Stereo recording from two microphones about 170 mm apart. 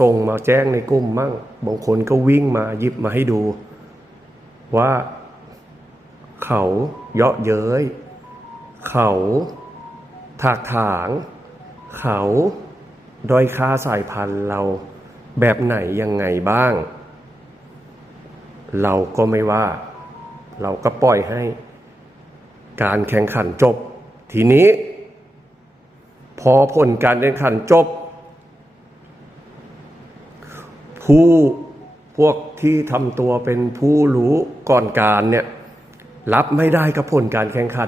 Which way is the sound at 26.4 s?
15° right (ahead or behind).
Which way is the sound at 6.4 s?
15° right (ahead or behind).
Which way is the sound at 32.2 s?
15° right (ahead or behind).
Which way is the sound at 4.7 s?
15° right (ahead or behind).